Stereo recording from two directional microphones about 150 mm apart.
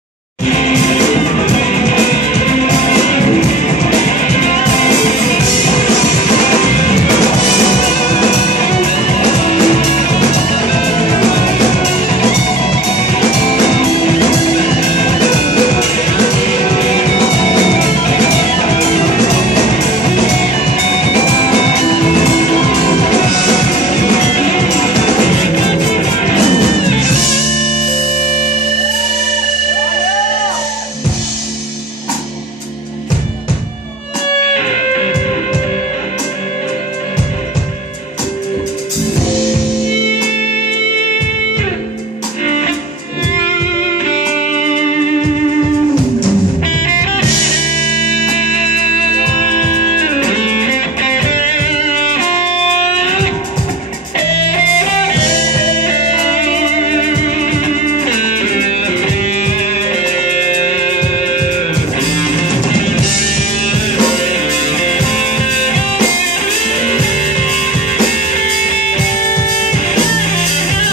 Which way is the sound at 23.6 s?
50° left (ahead or behind).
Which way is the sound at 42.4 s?
40° left (ahead or behind).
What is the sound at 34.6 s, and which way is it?
Music, 45° left (ahead or behind).